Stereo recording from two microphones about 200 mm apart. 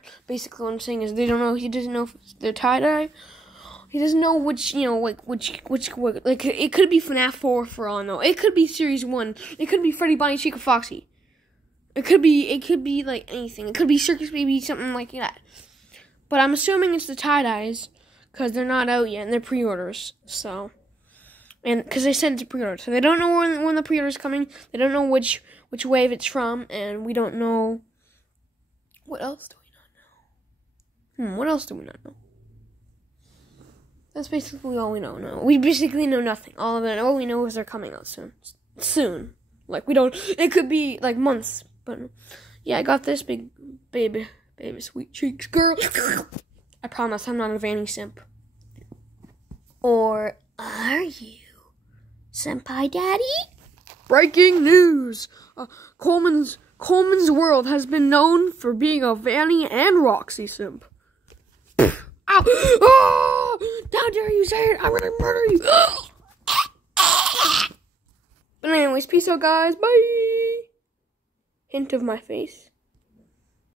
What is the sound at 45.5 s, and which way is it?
Beatboxing, 25° right (ahead or behind).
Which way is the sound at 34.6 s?
15° right (ahead or behind).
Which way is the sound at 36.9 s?
Centre (ahead or behind).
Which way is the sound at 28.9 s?
5° left (ahead or behind).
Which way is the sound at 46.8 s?
Centre (ahead or behind).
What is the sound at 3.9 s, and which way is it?
A woman's voice, 20° left (ahead or behind).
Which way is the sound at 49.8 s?
5° left (ahead or behind).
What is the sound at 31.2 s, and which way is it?
A woman's voice, 10° left (ahead or behind).